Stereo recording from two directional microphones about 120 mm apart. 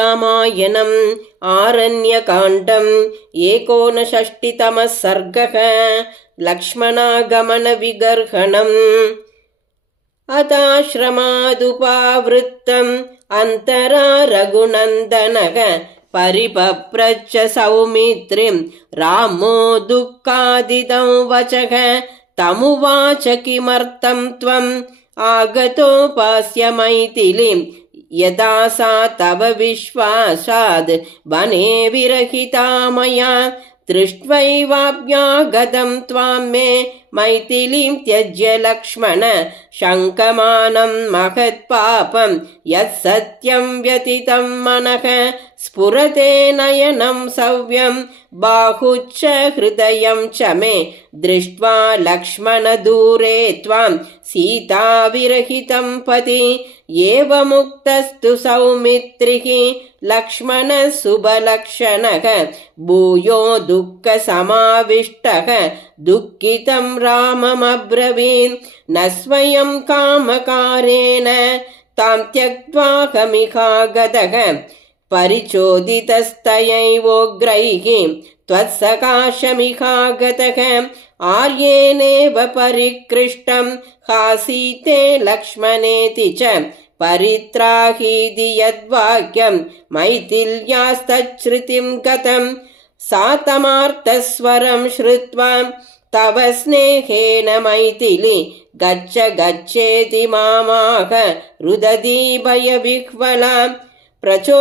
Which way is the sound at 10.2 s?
20° right (ahead or behind).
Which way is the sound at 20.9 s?
10° right (ahead or behind).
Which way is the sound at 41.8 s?
15° right (ahead or behind).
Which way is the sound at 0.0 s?
10° right (ahead or behind).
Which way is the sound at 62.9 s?
20° right (ahead or behind).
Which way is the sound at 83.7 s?
20° right (ahead or behind).